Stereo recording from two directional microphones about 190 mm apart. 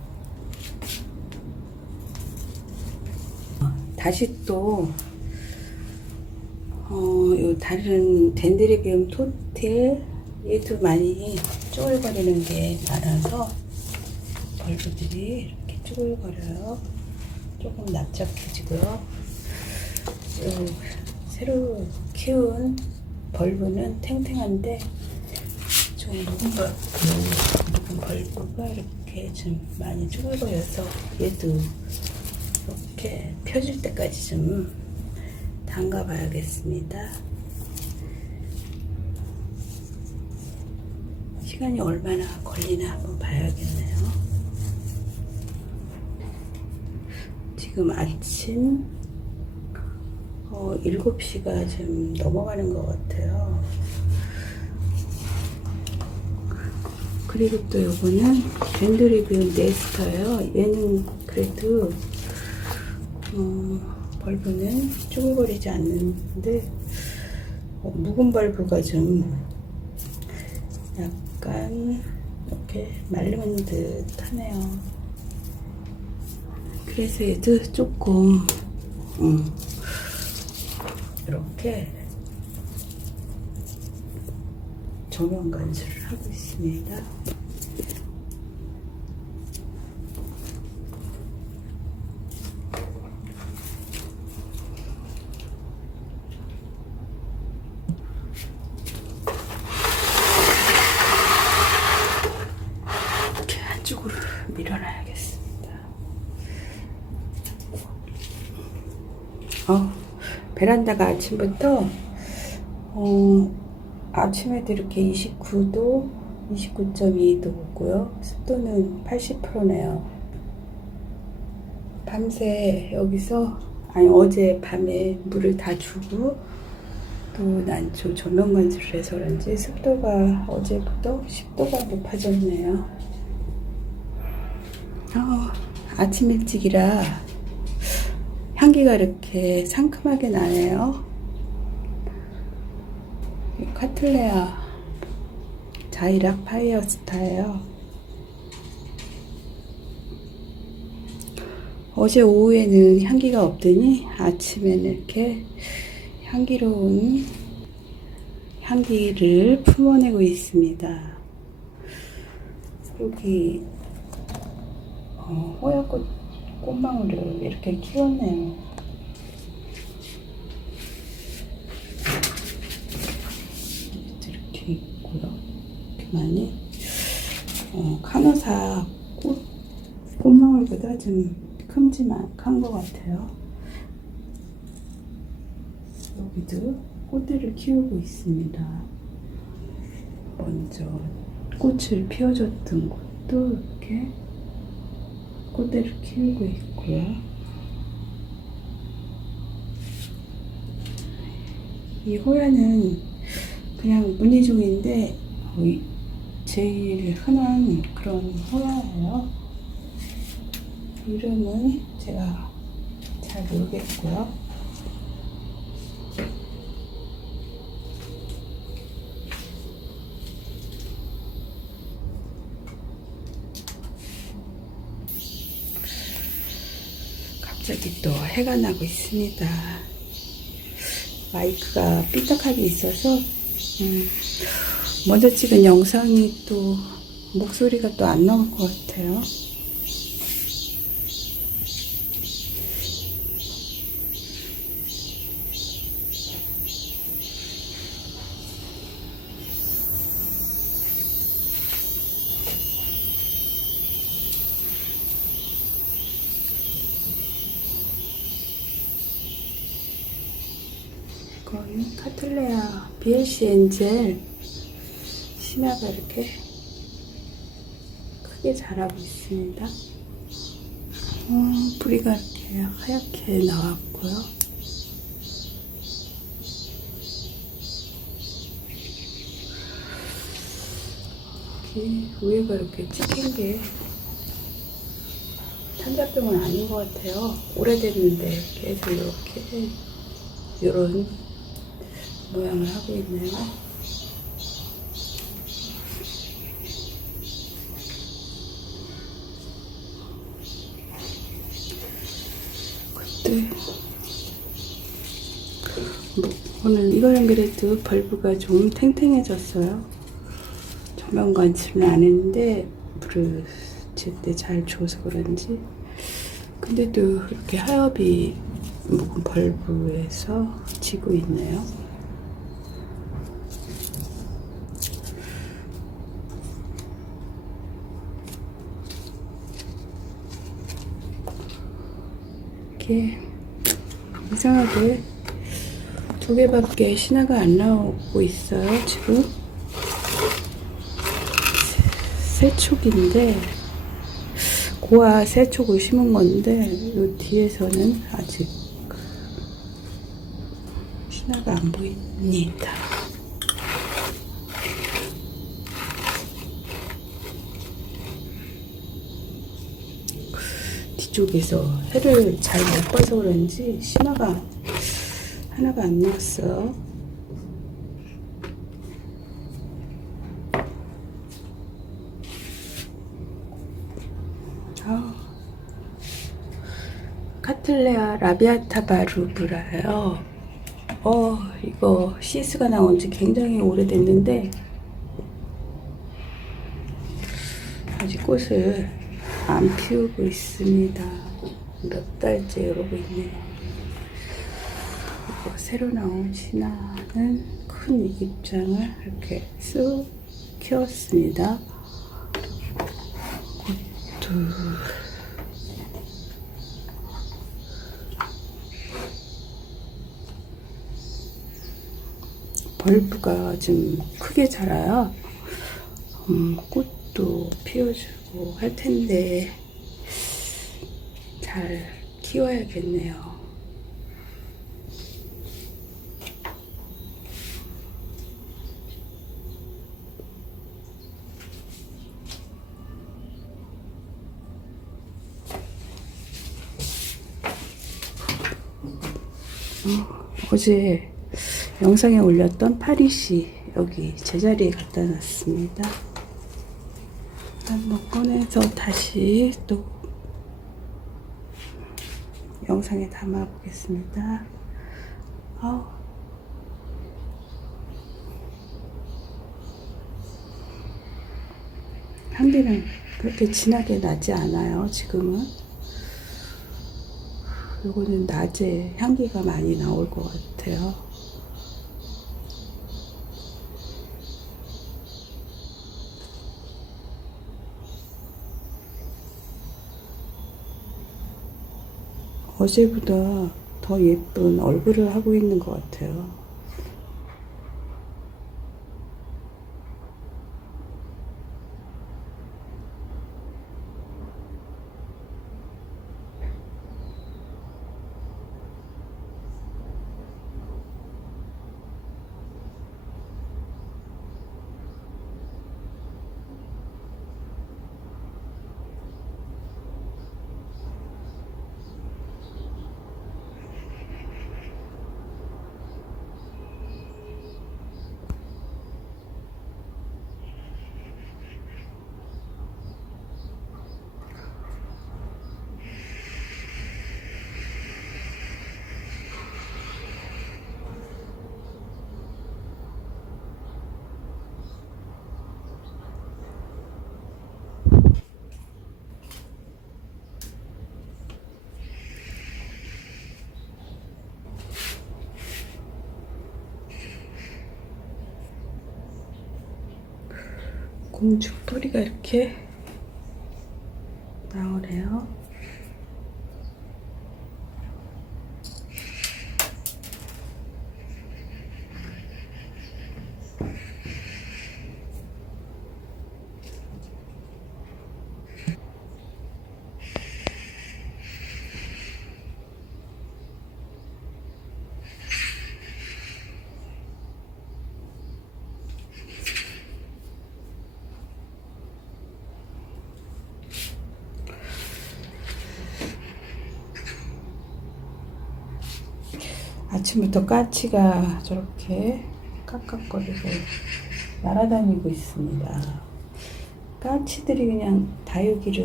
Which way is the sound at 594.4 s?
10° right (ahead or behind).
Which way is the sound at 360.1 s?
40° right (ahead or behind).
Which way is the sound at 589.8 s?
15° right (ahead or behind).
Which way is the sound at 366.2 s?
35° right (ahead or behind).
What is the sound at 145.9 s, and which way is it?
Speech, 25° right (ahead or behind).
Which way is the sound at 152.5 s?
20° right (ahead or behind).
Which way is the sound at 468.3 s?
25° right (ahead or behind).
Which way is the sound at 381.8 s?
Centre (ahead or behind).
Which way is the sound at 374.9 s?
30° right (ahead or behind).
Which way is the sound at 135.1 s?
50° right (ahead or behind).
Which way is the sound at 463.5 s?
20° right (ahead or behind).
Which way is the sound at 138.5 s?
40° right (ahead or behind).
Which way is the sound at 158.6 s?
35° right (ahead or behind).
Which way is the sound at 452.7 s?
10° right (ahead or behind).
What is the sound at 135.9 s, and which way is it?
A woman's voice, 25° right (ahead or behind).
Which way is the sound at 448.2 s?
30° right (ahead or behind).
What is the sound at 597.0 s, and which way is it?
A woman's voice, 5° right (ahead or behind).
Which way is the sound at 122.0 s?
Centre (ahead or behind).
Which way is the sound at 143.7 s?
30° right (ahead or behind).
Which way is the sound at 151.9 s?
40° right (ahead or behind).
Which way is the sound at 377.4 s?
25° right (ahead or behind).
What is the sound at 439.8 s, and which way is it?
Speech, 20° right (ahead or behind).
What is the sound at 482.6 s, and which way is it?
Speech, 30° right (ahead or behind).